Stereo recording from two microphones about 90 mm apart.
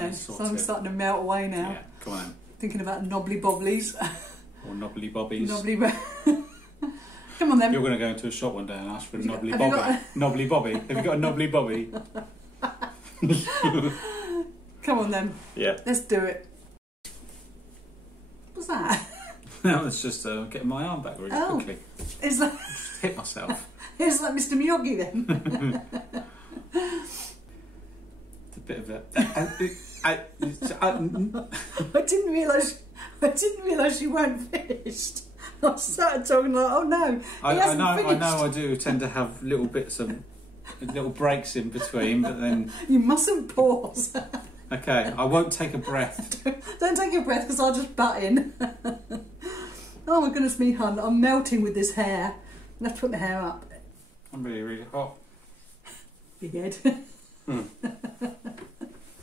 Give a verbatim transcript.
So I'm starting to melt away now. Yeah, come on. Thinking about knobbly bobblies. Or knobbly bobbies. Knobbly Come on then. You're going to go into a shop one day and ask for a knobbly bobby. A... Knobbly bobby. Have you got a knobbly bobby? Come on then. Yeah. Let's do it. What's that? No, it's just uh, getting my arm back really oh. quickly. Is that... Just hit myself. It's like Mister Miyagi then. It's a bit of a... I, I, I, I didn't realise I didn't realise you weren't finished. I started talking like, oh no, I, I know, finished. I know, I do tend to have little bits of little breaks in between, but then you mustn't pause. Okay, I won't take a breath. Don't, don't take a breath because I'll just butt in. Oh my goodness me, hun, I'm melting with this hair. I have to put the hair up. I'm really, really hot. Big head. Mm.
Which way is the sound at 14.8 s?
30° right (ahead or behind).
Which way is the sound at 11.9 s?
40° right (ahead or behind).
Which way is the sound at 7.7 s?
15° left (ahead or behind).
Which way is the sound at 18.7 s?
25° right (ahead or behind).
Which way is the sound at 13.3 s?
20° left (ahead or behind).